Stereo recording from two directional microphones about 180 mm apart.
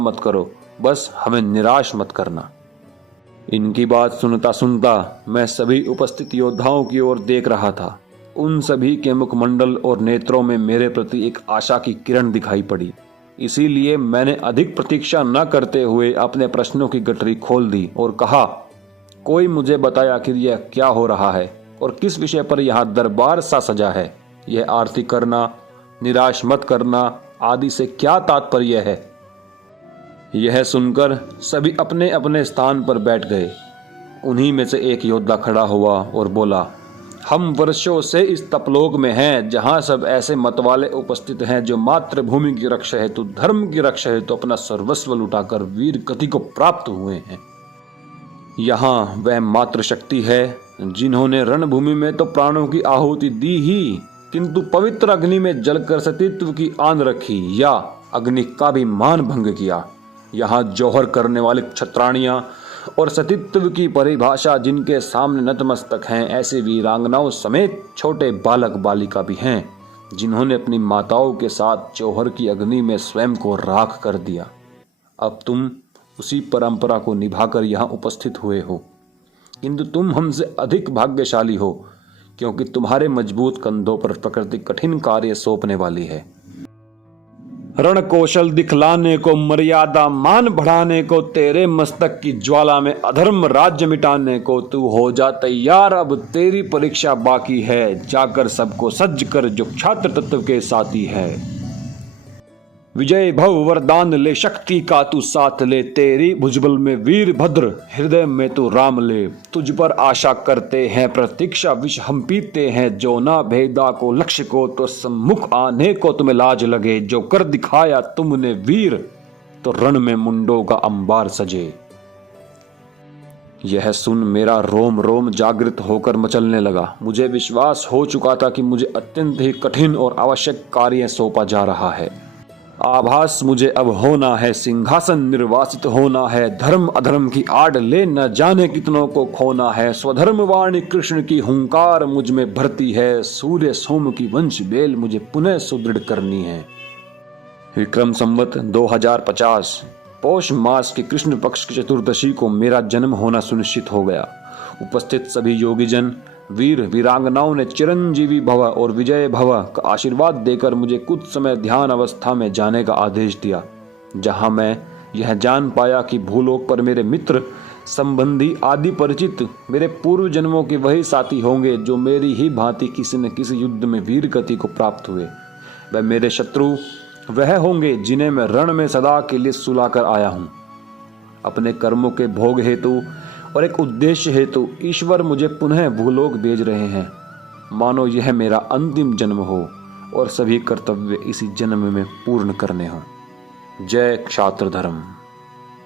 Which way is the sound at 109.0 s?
45° right (ahead or behind).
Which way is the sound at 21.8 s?
40° right (ahead or behind).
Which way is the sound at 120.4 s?
40° right (ahead or behind).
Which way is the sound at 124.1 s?
30° right (ahead or behind).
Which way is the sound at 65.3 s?
35° right (ahead or behind).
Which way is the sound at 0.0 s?
45° right (ahead or behind).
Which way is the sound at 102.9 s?
35° right (ahead or behind).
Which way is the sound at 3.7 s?
45° right (ahead or behind).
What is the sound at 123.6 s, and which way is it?
A man's voice, 40° right (ahead or behind).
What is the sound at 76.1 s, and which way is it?
Speech, 35° right (ahead or behind).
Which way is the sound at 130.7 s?
40° right (ahead or behind).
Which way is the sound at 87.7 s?
50° right (ahead or behind).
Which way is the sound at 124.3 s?
40° right (ahead or behind).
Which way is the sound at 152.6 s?
40° right (ahead or behind).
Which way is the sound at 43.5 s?
35° right (ahead or behind).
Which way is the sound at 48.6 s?
40° right (ahead or behind).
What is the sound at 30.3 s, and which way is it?
Speech, 35° right (ahead or behind).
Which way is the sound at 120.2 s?
25° right (ahead or behind).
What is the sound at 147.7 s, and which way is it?
Speech, 45° right (ahead or behind).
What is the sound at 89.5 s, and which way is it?
A man's voice, 45° right (ahead or behind).